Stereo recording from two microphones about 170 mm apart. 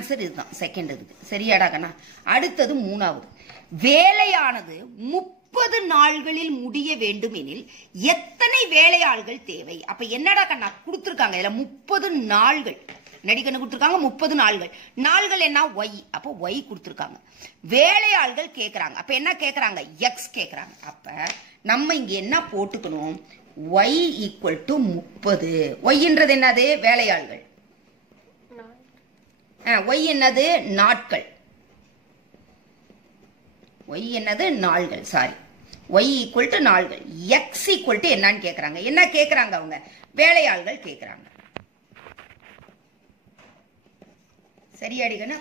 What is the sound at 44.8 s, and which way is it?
A woman's voice, 55° right (ahead or behind).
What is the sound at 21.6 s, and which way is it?
A woman's voice, 65° right (ahead or behind).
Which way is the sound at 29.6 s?
65° right (ahead or behind).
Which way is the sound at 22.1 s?
55° right (ahead or behind).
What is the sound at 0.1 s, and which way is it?
A woman's voice, 65° right (ahead or behind).